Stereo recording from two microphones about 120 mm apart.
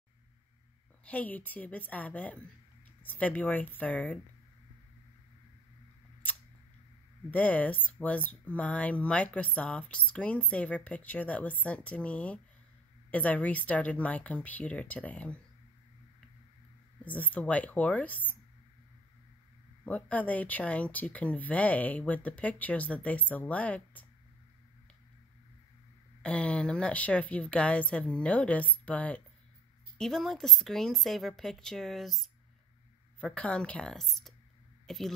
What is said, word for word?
Hey YouTube, it's Abbott. It's February third. This was my Microsoft screensaver picture that was sent to me as I restarted my computer today. Is this the white horse? What are they trying to convey with the pictures that they select? And I'm not sure if you guys have noticed, but even like the screensaver pictures for Comcast, if you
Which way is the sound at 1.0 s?
10° left (ahead or behind).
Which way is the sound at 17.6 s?
10° left (ahead or behind).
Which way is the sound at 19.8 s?
10° left (ahead or behind).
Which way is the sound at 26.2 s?
10° left (ahead or behind).